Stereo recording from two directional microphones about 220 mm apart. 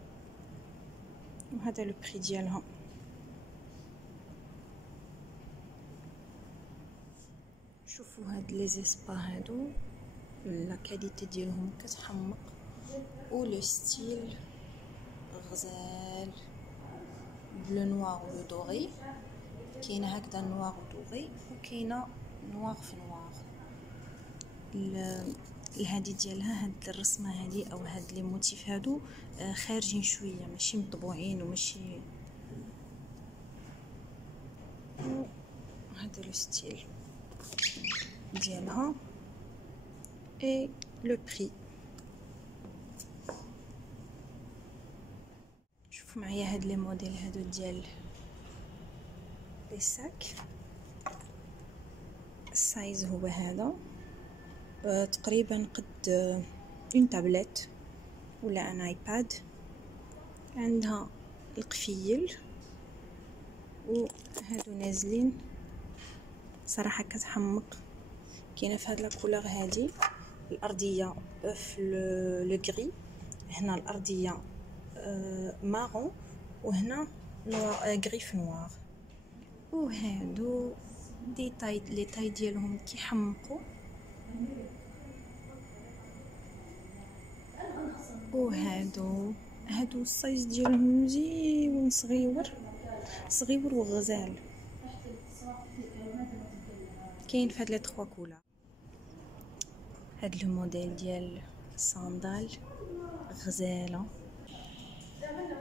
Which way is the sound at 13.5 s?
Centre (ahead or behind).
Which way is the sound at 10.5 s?
10° right (ahead or behind).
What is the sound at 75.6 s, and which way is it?
A woman's voice, 10° right (ahead or behind).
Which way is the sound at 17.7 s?
20° left (ahead or behind).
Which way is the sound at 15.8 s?
20° left (ahead or behind).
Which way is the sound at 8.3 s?
10° right (ahead or behind).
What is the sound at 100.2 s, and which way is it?
A woman's voice, centre (ahead or behind).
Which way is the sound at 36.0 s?
Centre (ahead or behind).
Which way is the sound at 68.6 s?
15° right (ahead or behind).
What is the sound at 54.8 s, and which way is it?
A woman's voice, 20° right (ahead or behind).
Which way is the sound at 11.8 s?
15° left (ahead or behind).